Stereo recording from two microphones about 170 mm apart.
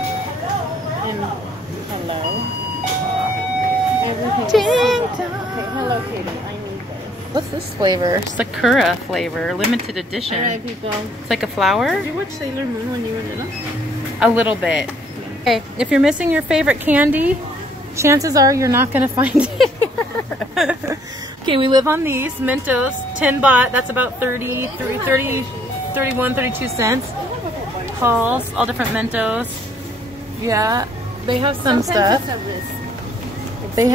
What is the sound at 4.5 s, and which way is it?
Speech, centre (ahead or behind).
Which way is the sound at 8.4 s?
Centre (ahead or behind).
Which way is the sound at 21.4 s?
30° right (ahead or behind).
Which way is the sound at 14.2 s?
10° right (ahead or behind).